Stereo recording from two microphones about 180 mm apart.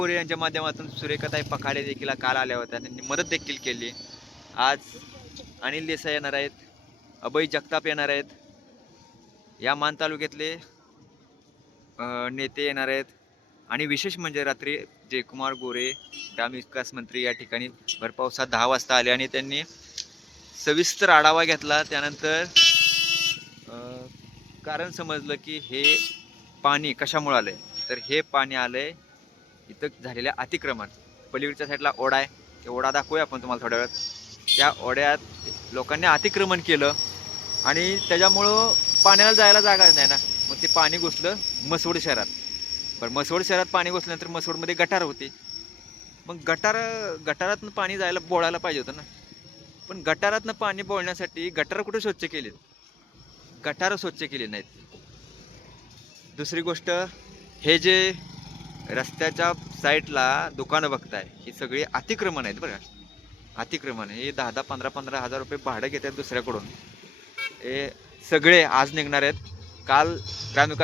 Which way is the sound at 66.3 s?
5° left (ahead or behind).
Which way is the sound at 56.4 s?
20° right (ahead or behind).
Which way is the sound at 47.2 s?
5° left (ahead or behind).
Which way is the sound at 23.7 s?
15° right (ahead or behind).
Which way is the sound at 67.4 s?
10° right (ahead or behind).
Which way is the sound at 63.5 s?
10° right (ahead or behind).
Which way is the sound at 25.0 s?
5° left (ahead or behind).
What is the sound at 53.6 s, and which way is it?
Speech, 5° right (ahead or behind).